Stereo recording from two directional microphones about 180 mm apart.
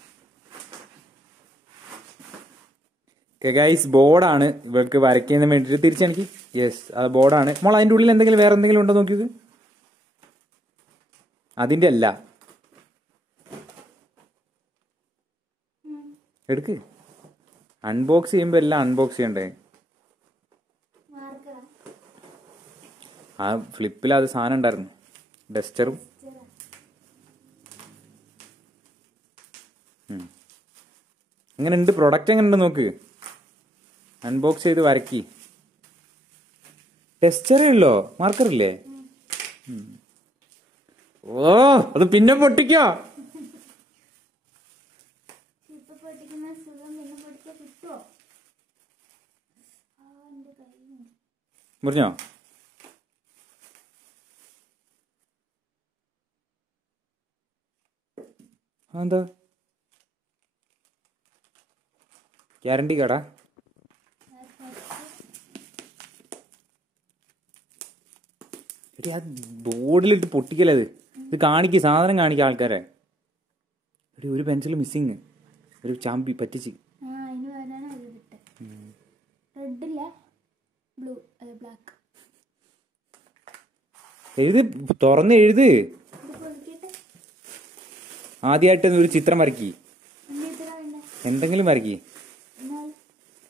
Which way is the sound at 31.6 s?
25° right (ahead or behind).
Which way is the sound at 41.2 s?
25° right (ahead or behind).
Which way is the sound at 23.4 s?
25° right (ahead or behind).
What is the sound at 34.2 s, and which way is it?
Speech, 25° right (ahead or behind).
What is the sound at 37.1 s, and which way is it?
Speech, 35° right (ahead or behind).